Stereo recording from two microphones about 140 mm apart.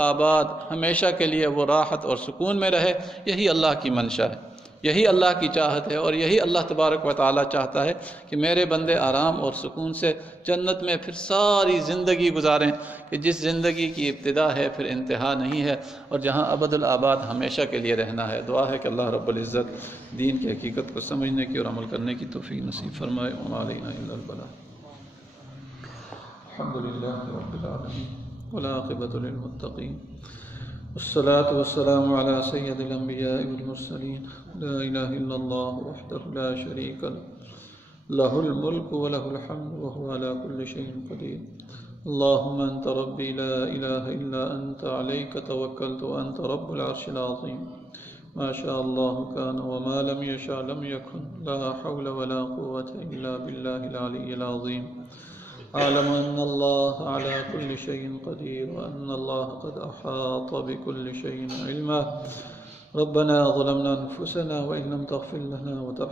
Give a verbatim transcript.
आबाद हमेशा के लिए वो राहत और सुकून में रहे। यही अल्लाह की मंशा है, यही अल्लाह की चाहत है और यही अल्लाह तबारक व तआला चाहता है कि मेरे बंदे आराम और सुकून से जन्नत में फिर सारी ज़िंदगी गुजारें, कि जिस ज़िंदगी की इब्तिदा है फिर इंतहा नहीं है और जहाँ अबदुल आबाद हमेशा के लिए रहना है। दुआ है कि अल्लाह रब्बुल इज़्ज़त दीन की हकीकत को समझने की और अमल करने की तौफीक नसीब फरमाए। व मा अलैना इल्लल बलाग। अल्हम्दुलिल्लाहि रब्बिल आलमीन वल आक़िबतु लिल मुत्तक़ीन वस्सलातु वस्सलामु अला सय्यिदिल अंबियाइ वल मुरसलीन ला इलाहा इल्लल्लाह वहदहु ला शरीका लहु लहुल मुल्कु व लहुल हम्दु व हुवा अला कुल्लि शैइन क़दीर। अल्लाहुम्मा अंता रब्बी ला इलाहा इल्ला अंता अलैका तवक्कलतु व अंता रब्बुल अर्शिल अज़ीम। मा शा अल्लाहु कान व मा लम यशा लम यकुन। ला हौला व ला कुव्वता इल्ला बिल्लाहिल अलिय्यिल अज़ीम। आलम अन्नल्लाह अला कुल्लि शैइन क़दीर व अन्नल्लाह क़द अहाता बिकुल्लि शैइन इल्मा। रब्बना ज़लमना अनफुसना व इन लम तग़फिर लना व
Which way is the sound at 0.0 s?
10° left (ahead or behind).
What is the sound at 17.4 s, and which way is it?
A man's voice, centre (ahead or behind).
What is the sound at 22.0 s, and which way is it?
Speech, 5° right (ahead or behind).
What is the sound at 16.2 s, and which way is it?
A man's voice, 15° right (ahead or behind).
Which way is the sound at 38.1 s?
15° left (ahead or behind).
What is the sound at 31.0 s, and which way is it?
A man's voice, 15° left (ahead or behind).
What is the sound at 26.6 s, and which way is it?
A man's voice, 25° left (ahead or behind).